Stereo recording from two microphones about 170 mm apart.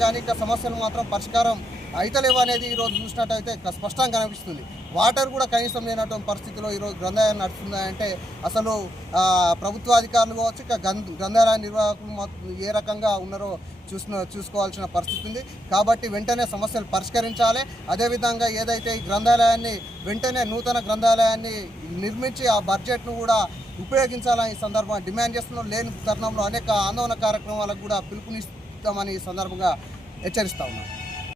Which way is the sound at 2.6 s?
20° right (ahead or behind).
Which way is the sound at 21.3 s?
25° right (ahead or behind).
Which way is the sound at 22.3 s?
Centre (ahead or behind).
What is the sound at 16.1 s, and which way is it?
Speech, centre (ahead or behind).